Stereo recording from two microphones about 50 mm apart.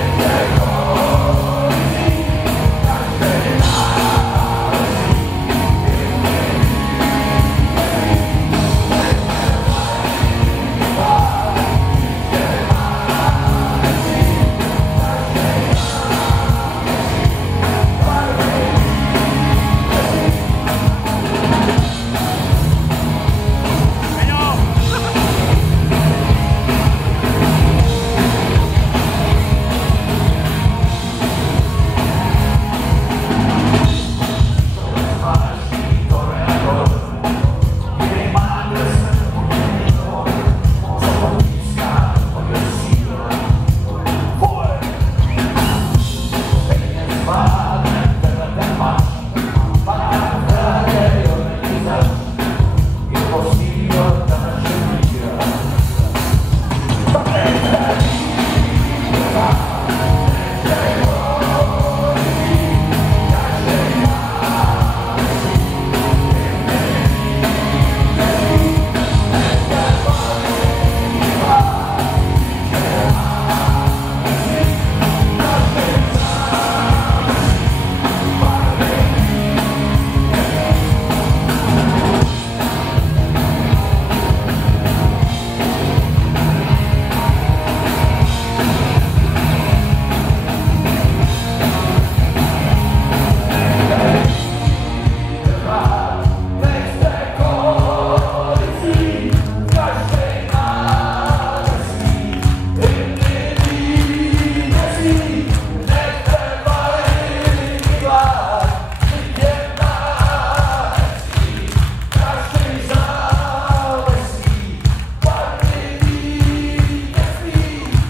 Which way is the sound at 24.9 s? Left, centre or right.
Centre.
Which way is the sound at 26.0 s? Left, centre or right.
Right.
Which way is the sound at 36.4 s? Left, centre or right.
Centre.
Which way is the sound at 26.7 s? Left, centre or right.
Centre.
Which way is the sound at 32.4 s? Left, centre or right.
Centre.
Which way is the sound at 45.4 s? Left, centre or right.
Centre.